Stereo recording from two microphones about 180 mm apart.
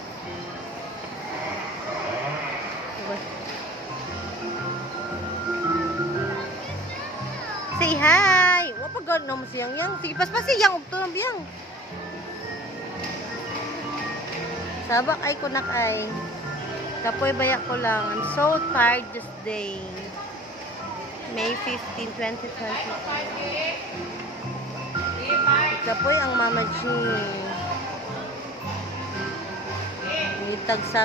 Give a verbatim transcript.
Say hi! Wa pa gano'n mo siyang yang. Sige, paspas siyang. Ugto ng biyang. Sabak ay kunak ay. Kapoy bayak ko lang. I'm so tired this day. May fifteenth, twenty twenty-two. Kapoy ang Mama G. Nitag sa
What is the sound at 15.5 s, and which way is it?
Speech, 15° left (ahead or behind).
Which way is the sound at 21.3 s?
Centre (ahead or behind).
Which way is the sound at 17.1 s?
10° left (ahead or behind).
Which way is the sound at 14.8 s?
15° left (ahead or behind).